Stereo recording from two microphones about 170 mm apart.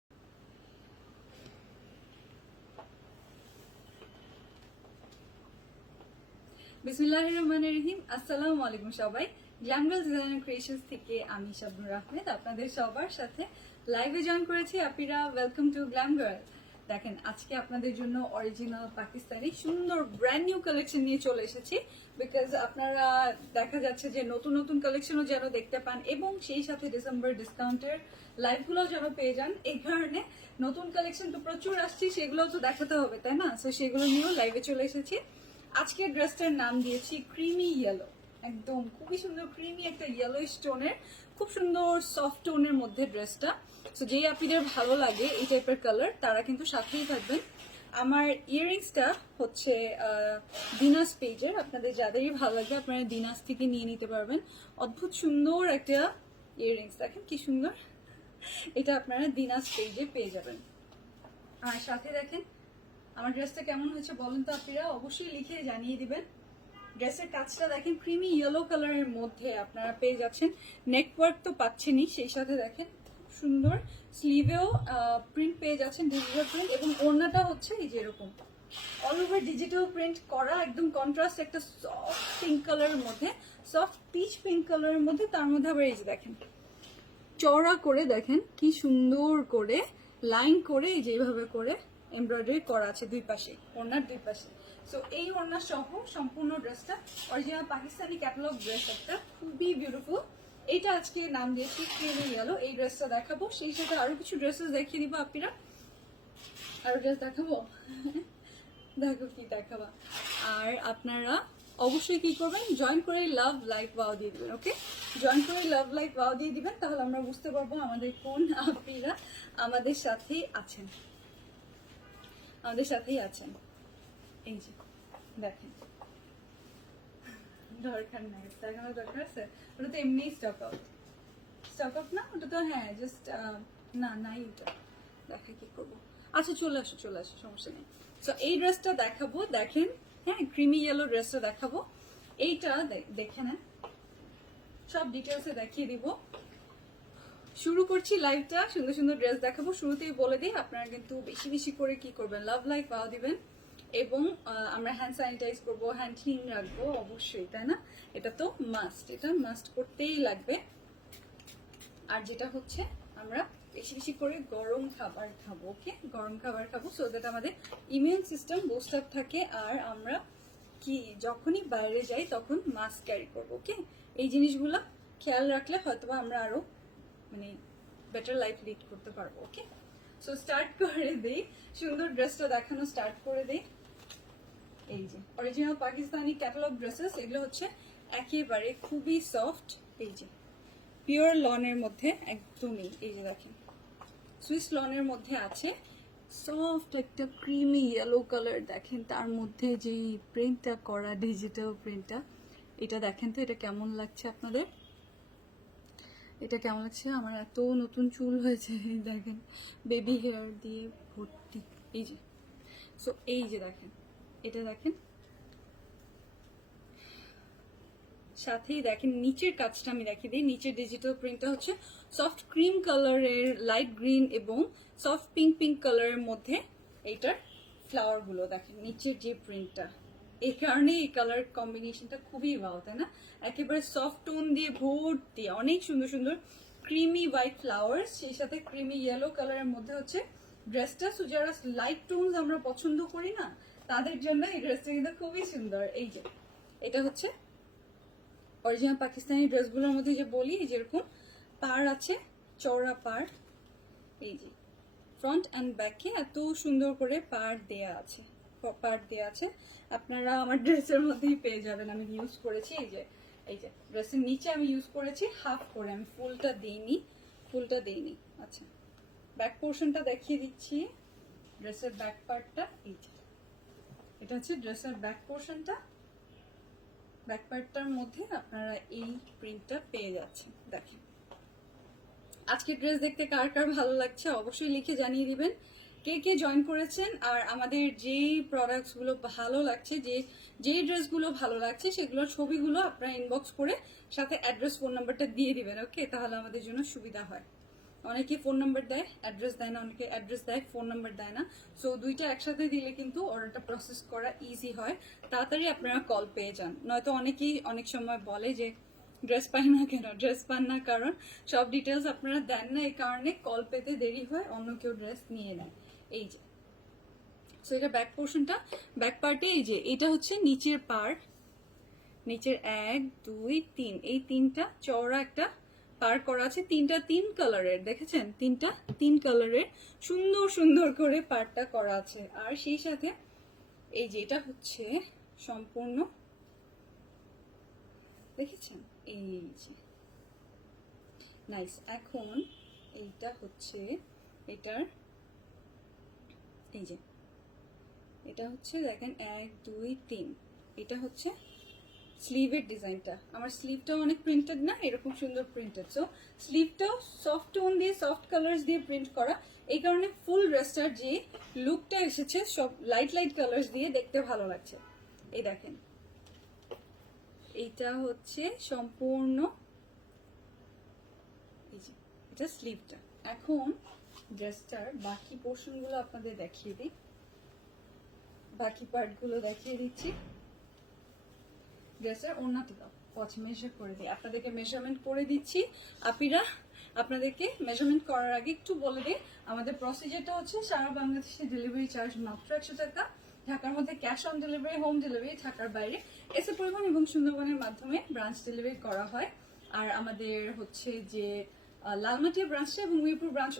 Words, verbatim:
বিসমিল্লাহির রহমানির রহিম। আসসালামু আলাইকুম সবাই। Glam girls design and creations থেকে আমি শাবনুর আহমেদ আপনাদের সবার সাথে লাইভে জয়েন করেছি। আপিরা ওয়েলকাম টু গ্ল্যাম গার্ল। দেখেন আজকে আপনাদের জন্য অরিজিনাল পাকিস্তানি সুন্দর ব্র্যান্ড নিউ কালেকশন নিয়ে চলে এসেছি। বিকজ আপনারা দেখা যাচ্ছে যে নতুন নতুন কালেকশনও যেন দেখতে পান এবং সেই সাথে ডিসেম্বর ডিসকাউন্টের লাইভগুলো যেন পেয়ে যান। এই কারণে নতুন কালেকশন তো প্রচুর আসছে, সেগুলো তো দেখাতে হবে তাই না? সো সেগুলো নিয়েও লাইভে চলে এসেছি। আজকে ড্রেসটার নাম দিয়েছি ক্রিমি ইয়েলো। একদম খুবই সুন্দর ক্রিমি একটা ইয়েলো স্টোনের খুব সুন্দর সফট টোনের মধ্যে ড্রেসটা। সো যেই আপিদের ভালো লাগে এই টাইপের কালার তারা কিন্তু সাথেই থাকবেন। আমার ইয়াররিংসটা হচ্ছে দিনাস পেজের, আপনাদের যাদেরই ভালো লাগে আপনারা দিনাস থেকে নিয়ে নিতে পারবেন। অদ্ভুত সুন্দর একটা ইয়াররিংস, দেখেন কি সুন্দর, এটা আপনারা দিনাস পেজে পেয়ে যাবেন। আর সাথে দেখেন আমার ড্রেসটা কেমন হয়েছে বলেন তো আপনারা, অবশ্যই লিখে জানিয়ে দিবেন। ড্রেসের কাজটা দেখেন ক্রিমি ইয়েলো কালারের মধ্যে আপনারা পেয়ে যাচ্ছেন। নেকওয়ার্ক তো পাচ্ছেনই, সেই সাথে দেখেন খুব সুন্দর স্লিভেও প্রিন্ট পেয়ে যাচ্ছেন, ডিজিটাল প্রিন্ট, এবং ওড়নাটা হচ্ছে এই যে এরকম অল ওভার ডিজিটাল প্রিন্ট করা, একদম কন্ট্রাস্ট একটা সফট পিঙ্ক কালারের মধ্যে, সফট পিচ পিঙ্ক কালারের মধ্যে। তার মধ্যে আবার এই যে দেখেন চওড়া করে দেখেন কি সুন্দর করে লাইন করে এই যে এইভাবে করে এমব্রয়ডারি করা আছে দুই পাশে, ওড়নার দুই পাশে। সো এই ওড়না সহ সম্পূর্ণ ড্রেসটা অরিজিনাল পাকিস্তানি ক্যাটালগ ড্রেস, একটা খুবই বিউটিফুল। এইটা আজকে নাম দিয়েছি ক্রিমি ইয়েলো। এই ড্রেসটা দেখাবো, সেই সাথে আরো কিছু ড্রেসেস দেখিয়ে দিব। আপনারা আরো ড্রেস দেখাবো, দেখো কি দেখাবা। আর আপনারা অবশ্যই কি করবেন, জয়েন করে লাভ লাইক ওয়াও দিয়ে দিবেন। ওকে, জয়েন করে লাভ লাইক ওয়াও দিয়ে দিবেন, তাহলে আমরা বুঝতে পারবো আমাদের কোন আপনারা আমাদের সাথেই আছেন, আমাদের সাথেই আছেন। এই যে দেখেন দরকার নাই, দেখানোর দরকার আছে, ওটা তো এমনি স্টক আউট, স্টক আউট না ওটা তো, হ্যাঁ জাস্ট না নাই ওটা, দেখা কি করবো। আচ্ছা চলে আসো চলে আসো সমস্যা নেই। সো এই ড্রেসটা দেখাবো, দেখেন হ্যাঁ ক্রিমি ইয়েলো ড্রেসটা দেখাবো। এইটা দেখে নেন, সব ডিটেলসে দেখিয়ে দিব। শুরু করছি লাইভটা, সুন্দর সুন্দর ড্রেস দেখাবো। শুরুতেই বলে দিই আপনারা কিন্তু বেশি বেশি করে কি করবেন, লাভ লাইক পাওয়া দিবেন, এবং আমরা হ্যান্ড স্যানিটাইজ করবো, হ্যান্ড ক্লিন রাখবো অবশ্যই, তাই না? এটা তো মাস্ট, এটা মাস্ট করতেই লাগবে। আর যেটা হচ্ছে আমরা বেশি বেশি করে গরম খাবার খাবো। ওকে, গরম খাবার খাবো সো দ্যাট আমাদের ইমিউন সিস্টেম বুস্ট আপ থাকে, আর আমরা কি যখনই বাইরে যাই তখন মাস্ক ক্যারি করবো। ওকে, এই জিনিসগুলো খেয়াল রাখলে হয়তো আমরা আরো মানে বেটার লাইফ লিড করতে পারবো। ওকে, সো স্টার্ট করে দেই, সুন্দর ড্রেসটা দেখানো স্টার্ট করে দেই। এই যে অরিজিনাল পাকিস্তানি ক্যাটালগ ড্রেসেস, এগুলো হচ্ছে একেবারে খুবই সফট, এই যে পিওর লনের মধ্যে একদমই, এই যে দেখেন সুইস লনের মধ্যে আছে, সফট একটা ক্রিমি ইয়েলো কালার। দেখেন তার মধ্যে যেই প্রিন্টটা করা, ডিজিটাল প্রিন্টটা, এটা দেখেন তো এটা কেমন লাগছে আপনাদের। এটা কেমন লাগছে? আমার এত নতুন চুল হয়েছে, দেখেন বেবি হেয়ার দিয়ে ভর্তি। এই যে সো এই যে দেখেন, এটা দেখেন, সাথেই দেখেন নিচের কাজটা আমি দেখিয়ে দিই। নিচের ডিজিটাল প্রিন্টটা হচ্ছে সফট ক্রিম কালারের, লাইট গ্রিন এবং সফট পিঙ্ক পিঙ্ক কালারের মধ্যে এইটার ফ্লাওয়ার গুলো দেখেন, নিচের যে প্রিন্টটা, এই কারণে এই কালার কম্বিনেশনটা খুবই ভালো, তাই না? একেবারে সফট টোন দিয়ে ভর্তি, অনেক সুন্দর সুন্দর ক্রিমি হোয়াইট ফ্লাওয়ার, সেই সাথে ক্রিমি ইয়েলো কালারের মধ্যে হচ্ছে ড্রেসটা। সো যারা লাইট টোনস আমরা পছন্দ করি না, তাদের জন্য এই ড্রেসটা কিন্তু খুবই সুন্দর। এই যে এটা হচ্ছে অরিজিনাল পাকিস্তানি ড্রেসগুলোর মধ্যে যে বলি, যেরকম পার আছে, চওড়া পার, এই যে ফ্রন্ট অ্যান্ড ব্যাকে এত সুন্দর করে পার দেয়া আছে, পার দেয়া আছে। আপনারা আমার ড্রেসের মধ্যেই পেয়ে যাবেন, আমি ইউজ করেছি। এই যে এই যে ড্রেসের নিচে আমি ইউজ করেছি হাফ করে, আমি ফুলটা দিইনি, ফুলটা দিইনি। আচ্ছা, ব্যাক পোর্শনটা দেখিয়ে দিচ্ছি, ড্রেসের ব্যাক পার্টটা। এই যে এটা হচ্ছে ড্রেসের ব্যাক পোর্শনটা, ব্যাক পার্টটার মধ্যে আপনারা এই প্রিন্টটা পেয়ে যাচ্ছেন। দেখেন আজকে ড্রেস দেখতে কার কার ভালো লাগছে অবশ্যই লিখে জানিয়ে দিবেন, কে কে জয়েন করেছেন। আর আমাদের যেই প্রোডাক্টসগুলো ভালো লাগছে, যে যেই ড্রেসগুলো ভালো লাগছে, সেগুলোর ছবিগুলো আপনারা ইনবক্স করে সাথে অ্যাড্রেস ফোন নাম্বারটা দিয়ে দিবেন, ওকে? তাহলে আমাদের জন্য সুবিধা হয়। অনেকে ফোন নাম্বার দেয়, অ্যাড্রেস দেয় না, অনেকে অ্যাড্রেস দেয়, ফোন নাম্বার দেয় না। সো দুইটা একসাথে দিলে কিন্তু অর্ডারটা প্রসেস করা ইজি হয়, তাড়াতাড়ি আপনারা কল পেয়ে যান। নয়তো অনেকেই অনেক সময় বলে যে ড্রেস পাই না কেন, ড্রেস পান না কারণ সব ডিটেলস আপনারা দেন না, এই কারণে কল পেতে দেরি হয়, অন্য কেউ ড্রেস নিয়ে নেয়। এই যে সো এটা ব্যাক পোর্শনটা, ব্যাক পার্টে এই যে এটা হচ্ছে নিচের পার্ট, নিচের এক দুই তিন, এই তিনটা চওড়া একটা পার করা আছে, তিনটা তিন কালারের, দেখেছেন? তিনটা তিন কালারের সুন্দর সুন্দর করে পার্টটা করা আছে। আর সেই সাথে এই যে এটা হচ্ছে সম্পূর্ণ, দেখেছেন? এই যে নাইস। এখন এইটা হচ্ছে এটার, এই যে এটা হচ্ছে দেখেন এক দুই তিন, এটা হচ্ছে স্লিভের ডিজাইনটা। আমার স্লিভটাও অনেক প্রিন্টেড না, এরকম সুন্দর প্রিন্টেড। সো স্লিভটাও সফট টোন দিয়ে, সফট কালার্স দিয়ে প্রিন্ট করা, এই কারণে ফুল ড্রেসটার যে লুকটা এসেছে সব লাইট লাইট কালার্স দিয়ে, দেখতে ভালো লাগছে। এই দেখেন এইটা হচ্ছে সম্পূর্ণ, এই যে এটা স্লিভটা। এখন ড্রেসটার বাকি পোর্শনগুলো আপনাদের দেখিয়ে দিই, বাকি পার্টগুলো দেখিয়ে দিচ্ছি। ড্রেসের ওড়নাটা দাও, পছন্দ মেজার করে দিই, আপনাদেরকে মেজারমেন্ট করে দিচ্ছি। আপিরা আপনাদেরকে মেজারমেন্ট করার আগে একটু বলে দিই, আমাদের প্রসিজারটা হচ্ছে সারা বাংলাদেশে ডেলিভারি চার্জ মাত্র একশো টাকা, ঢাকার মধ্যে cash on delivery, home delivery, ঢাকার বাইরে এসে পরিবহন এবং সুন্দরবনের মাধ্যমে ব্রাঞ্চ ডেলিভারি করা হয়। আর আমাদের হচ্ছে যে লালমাটিয়া ব্রাঞ্চটা এবং মিরপুর ব্রাঞ্চ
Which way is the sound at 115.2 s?
25° left (ahead or behind).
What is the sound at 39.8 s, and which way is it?
Speech, 25° left (ahead or behind).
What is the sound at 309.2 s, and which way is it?
A woman's voice, 35° left (ahead or behind).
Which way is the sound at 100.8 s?
25° left (ahead or behind).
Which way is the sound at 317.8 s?
30° left (ahead or behind).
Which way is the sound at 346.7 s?
35° left (ahead or behind).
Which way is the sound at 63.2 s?
25° left (ahead or behind).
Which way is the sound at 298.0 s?
30° left (ahead or behind).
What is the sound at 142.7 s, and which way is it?
Speech, 25° left (ahead or behind).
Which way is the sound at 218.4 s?
40° left (ahead or behind).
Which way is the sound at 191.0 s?
40° left (ahead or behind).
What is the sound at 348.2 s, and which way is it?
A woman's voice, 35° left (ahead or behind).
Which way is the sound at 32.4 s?
25° left (ahead or behind).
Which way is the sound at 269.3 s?
30° left (ahead or behind).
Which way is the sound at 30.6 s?
20° left (ahead or behind).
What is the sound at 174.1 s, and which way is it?
A woman's voice, 30° left (ahead or behind).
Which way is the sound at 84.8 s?
25° left (ahead or behind).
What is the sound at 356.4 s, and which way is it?
A woman's voice, 25° left (ahead or behind).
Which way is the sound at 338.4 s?
30° left (ahead or behind).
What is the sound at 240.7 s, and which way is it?
A woman's voice, 25° left (ahead or behind).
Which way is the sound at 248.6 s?
25° left (ahead or behind).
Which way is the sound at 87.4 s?
20° left (ahead or behind).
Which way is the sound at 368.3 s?
30° left (ahead or behind).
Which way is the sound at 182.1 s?
25° left (ahead or behind).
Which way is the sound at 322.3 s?
40° left (ahead or behind).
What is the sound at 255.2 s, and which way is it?
A woman's voice, 30° left (ahead or behind).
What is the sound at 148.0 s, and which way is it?
Speech, 30° left (ahead or behind).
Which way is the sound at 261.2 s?
25° left (ahead or behind).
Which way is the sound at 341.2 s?
25° left (ahead or behind).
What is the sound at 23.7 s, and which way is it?
Speech, 30° left (ahead or behind).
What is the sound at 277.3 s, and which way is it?
A woman's voice, 25° left (ahead or behind).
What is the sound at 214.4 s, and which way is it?
A woman's voice, 30° left (ahead or behind).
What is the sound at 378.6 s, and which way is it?
Speech, 25° left (ahead or behind).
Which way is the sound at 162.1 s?
30° left (ahead or behind).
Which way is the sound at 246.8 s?
30° left (ahead or behind).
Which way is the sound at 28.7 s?
25° left (ahead or behind).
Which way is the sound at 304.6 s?
30° left (ahead or behind).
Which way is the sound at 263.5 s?
20° left (ahead or behind).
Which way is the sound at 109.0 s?
30° left (ahead or behind).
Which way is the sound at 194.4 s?
30° left (ahead or behind).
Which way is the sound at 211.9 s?
30° left (ahead or behind).